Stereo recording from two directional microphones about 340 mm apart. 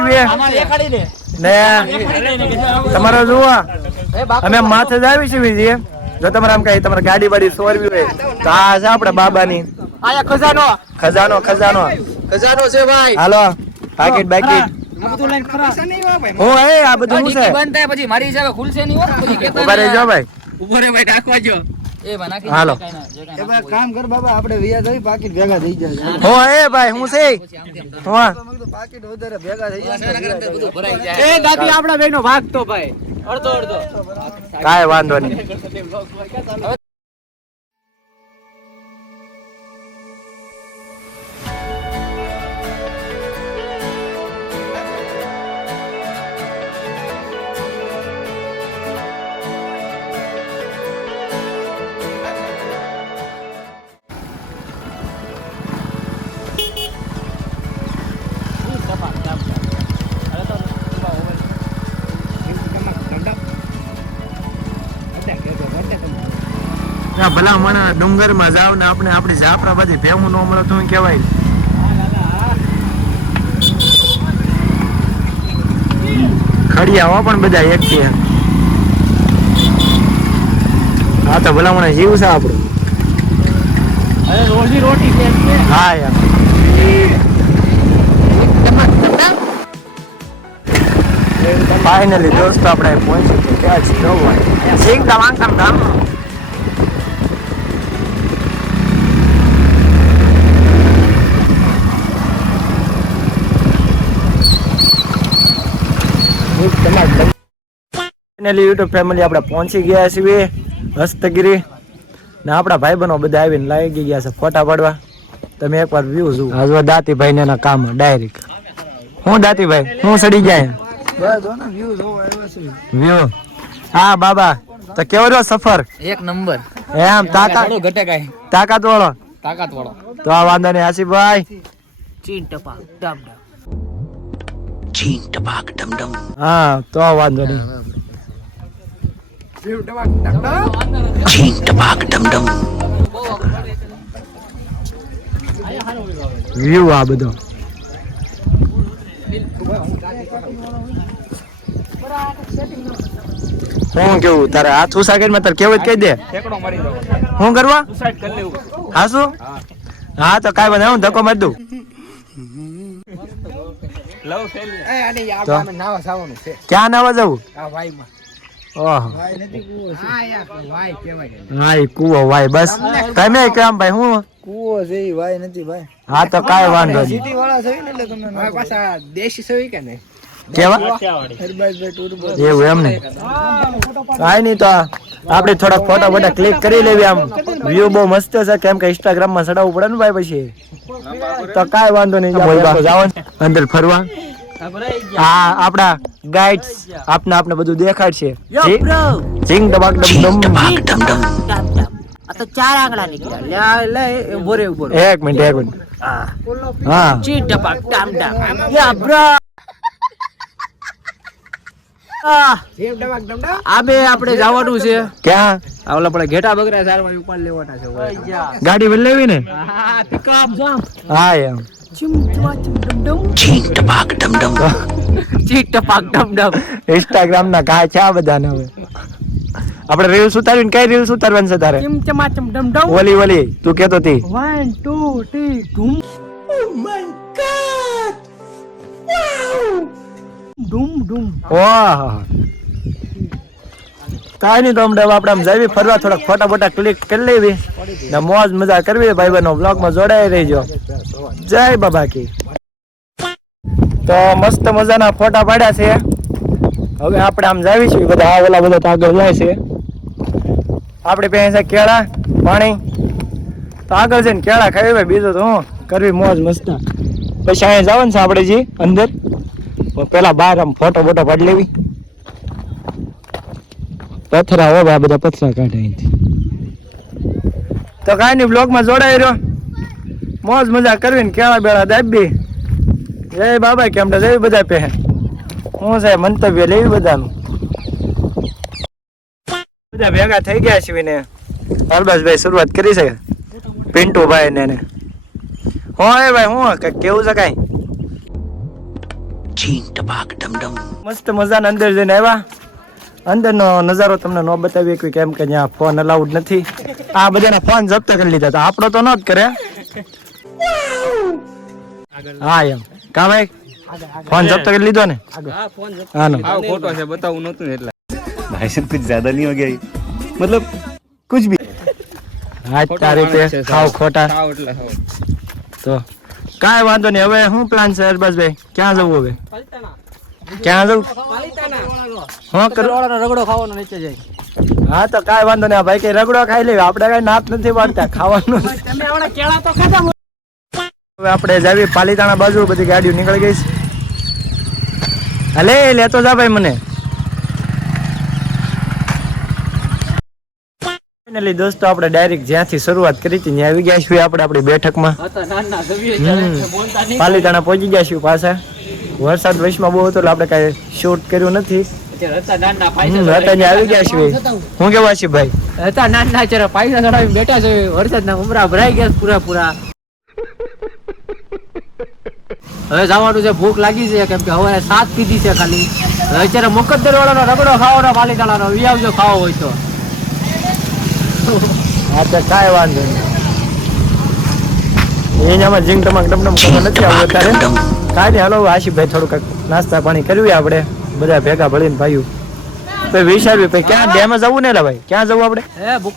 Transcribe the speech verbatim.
તમારે જુઓ અમે માથે જ આવી છીએ. જો તમારે આમ કઈ તમારે ગાડી બાડી સોરવી હોય તો આ છે આપડે બાબાની ખજાનો ખજાનો ખજાનો ખજાનો છે ભાઈ. હાલો પાકીટ બાકીટ ઓ એ આ બધું છે બંધ થાય પછી મારી હિસાબે ખુલશે નહીં હો. પછી કેતા ઉભા રહેજો ભાઈ, ઉભા રે ભાઈ, ઢાકવા જો એ બનાકી. હાલો એ ભાઈ કામ કર બાબા, આપણે વિયા જઈ પાકીટ ભેગા થઈ જાય. હો એ ભાઈ હું છે હો પાકીટ વધારે ભેગા થઈ જાય બધું ભરાઈ જાય. એ દાદી આપડા બેનો ભાગ તો ભાઈ અડધો અડધો કાઈ વાંધો નહીં. ભલા મને ડુંગર માં જાવ ને આપણે આપણી જાફરાબાદી ભેમું ન મળે તો કેવાય. ખડિયા હો પણ બધા એક છે. હા તો ભલા મને જીવ છે આપણું. રોજી રોટી છે. હા યાર ફાઇનલી દોસ્તો આપણે પહોંચી તો ક્યાં છે જોવા સિંગ કામ કામ કામ યુટ્યુબ ફેમિલી આપણે પહોંચી ગયા છીએ હસ્તગીરી ને આપણા ભાઈ બનો બધા આવીને લાગી ગયા છે ફોટા પાડવા. તમે એકવાર વ્યૂ જુઓ. આ જો દાતીભાઈ ને એના કામ ડાયરેક્ટ. હું દાતીભાઈ હું સડી ગયા વ્યૂ. હા બાબા તો કેવો રહ્યો સફર? એક નંબર એમ. તાકાત ઘટે કાઈ તાકાત વાળો તાકાત વાળો તો આ વાંધો નહીં. આશીભાઈ ચીન ટપા ડમ ડમ ચીન ટપાક ડમ ડમ. હા તો વાંધો નહીં. ચીન ટપાક ડમ ડમ વ્યૂ આ બધો. હું કેવું તારે હાથ ઉસાકેટ માં તારે કેવું કહી દે. હું કરવા હા શું? હા તો કાઈ બનાવ હું ધક્કો મારી દઉં. ક્યાં નાવા જવું? કુવો ભાઈ બસ તમે કામ ભાઈ હું કુવો છે ભાઈ નથી ભાઈ. હા તો કાઈ વાંધો નહીં. સિટી વાળા છે ને એટલે તમને પાછા દેશી છે કે નહીં કેવા એવું એમ ને કાઈ નહીં. તો આપણે થોડાક ફોટા ફોટા ક્લિક કરી લેવી. આમ વ્યૂ બહુ મસ્ત છે કેમ કે ઇન્સ્ટાગ્રામ માં ચડાવવું પડે ને ભાઈ પછી. તો કાઈ વાંધો નહીં. અંદર ફરવા હા આપડા ગાઈડ્સ આપને આપને બધું દેખાડશે. ઝીંગ ડબાક ડમ ડમ આ તો ચાર આંગળા નીકળ્યા. લે લે બોરે બોરે એક મિનિટ એક મિનિટ. હા ઝીંગ ડબાક ડમ ડમ યા બ્રો આબે આપણે જવાનું છે ક્યાં? ઓલા આપણે ઘેટા બગરા સારવા ઉપર લેવાના છે. ગાડી બદલ લેવી ને? હા પિકઅપ જમ. હા એમ ચીક ટપાક ડમ ડમ ચીક ટપાક ડમ ડમ. ઇન્સ્ટાગ્રામ ના કા છે આ બધાને. હવે આપણે રીલ્સ ઉતારવીને કઈ રીલ્સ ઉતારવાની છે તારે? ચમ ચમાચમ ડમ ડમ. ઓલી ઓલી તું કેતો હતી one two three ધૂમ. ઓ માય ગોડ વાવ ધૂમ ધૂમ. વાહ કાઈ નહીં તો આપણે આપણે આમ જાવી ફરવા, થોડાક ફોટા ફોટા ક્લિક કરી લેવી ને મોજ મજા કરવી. ભાઈબંધો બ્લોગ માં જોડાઈ રહેજો. જય બાબા કી. તો મસ્ત મજાના ફોટા પાડ્યા છે. હવે આપણે આમ જાવી છીએ બધા. આ ઓલા બધા આગળ જાય છે. આપણે પાસે છે કેળા પાણી. તો આગળ જઈને કેળા ખાવી ભાઈ, બીજું તો હું કરવી મોજ મસ્ત. પછી અહીંયા જવાનું છે આપણે જી અંદર. પેલા બહાર આમ ફોટો ફોટો પાડી લેવી. પથરા હો ભાઈ, બધા પથરા કાઢે અહીંથી. તો કાંઈ નહીં બ્લોગમાં જોડાઈ રહ્યો. મોજ મજા કરવી ને કેળા બેળા દાબી. જય બાબા કેમ જય બધા પે હું સાહેબ મંતવ્ય લેવી બધાનું. બધા ભેગા થઈ ગયા છે ને. અરબાજભાઈ શરૂઆત કરી છે. પિન્ટુભાઈ ને ને હોય ભાઈ હું કઈ કેવું છે કઈ? મસ્ત મજાના અંદર જઈને આવ્યા. અંદરનો નજારો તમને ન બતાવી કોઈ, કેમ કે ત્યાં ફોન અલાઉડ નથી. આ બધાના ફોન જપ્ત કરી લીધા હતા. આપણો તો ન જ કરે. હા એમ કા ભાઈ ફોન જપ્ત કરી લીધો ને? હા ફોન જપ્ત. હા ફોટો છે બતાવું નતું એટલે ભાઈ સાहब कुछ ज्यादा नहीं हो गया मतलब कुछ भी. હા તારી પે ખાવ ખોટા ખાવ એટલે ખાવ. તો કાઈ વાંધો નહીં. હવે શું પ્લાન છે અરબાજભાઈ? ક્યાં જવું હવે? ક્યાં જવું? હા કરવાળાનો રગડો ખાવાનો નીચે જાય. હા તો કાઈ વાંધો નહીં. ભાઈ કઈ રગડો ખાઈ લેવી, આપણે કઈ નાપ નથી પાડતા ખાવાનું. તમે હમણાં કેળા તો ખાધા. હવે આપણે જાવી પાલીતાણા બાજુ. બધી ગાડીઓ નીકળી ગઈ છે. હલે લેતો જા ભાઈ મને. ફાઇનલી દોસ્તો આપણે ડાયરેક્ટ જ્યાંથી શરૂઆત કરી હતી ત્યાં આવી ગયા છીએ. આપણે આપણી બેઠકમાં પાલીતાણા પહોંચી ગયા છીએ પાછા. વરસાદ વચમાં બહુ હતો એટલે આપણે કઈ શૂટ કર્યું નથી. આવી ગયા છીએ. હું કેવા છે ભાઈ? હતા નાના ચરા પાયસા ચડાવી બેઠા છે. વરસાદના ઉમરા ભરાઈ ગયા પૂરા પૂરા. હવે જવાનું છે. ભૂખ લાગી છે કેમ કે હવે સાત પીધી છે ખાલી. અત્યારે મુકદ્દર વાળાનો રગડો ખાવાનો પાલીતાણાનો. વી આવજો ખાવો હોય તો. હા તો કાંઈ વાંધો નહીં. એનામાં જીંગ ટમાક ડમડમ કરવા નથી આવું અત્યારે. કાંઈ નહીં હાલો આશીભાઈ થોડુંક નાસ્તા પાણી કરવી આપણે બધા ભેગા ભળીને ભાઈઓ. વિચારવી ક્યાં ડેમ જવું ને ભાઈ? ક્યાં જવું આપણે?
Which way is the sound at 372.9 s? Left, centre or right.
Centre.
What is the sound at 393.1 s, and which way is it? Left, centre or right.
Speech, centre.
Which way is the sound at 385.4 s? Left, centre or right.
Centre.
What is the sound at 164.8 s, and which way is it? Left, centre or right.
Speech, right.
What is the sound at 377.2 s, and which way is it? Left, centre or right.
A man's voice, centre.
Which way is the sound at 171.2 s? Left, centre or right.
Left.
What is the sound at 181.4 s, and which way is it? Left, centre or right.
Speech, right.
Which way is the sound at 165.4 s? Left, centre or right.
Centre.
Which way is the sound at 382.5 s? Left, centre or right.
Centre.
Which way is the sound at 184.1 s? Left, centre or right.
Centre.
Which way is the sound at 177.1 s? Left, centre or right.
Right.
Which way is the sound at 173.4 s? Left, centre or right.
Centre.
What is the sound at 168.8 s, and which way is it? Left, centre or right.
A man's voice, centre.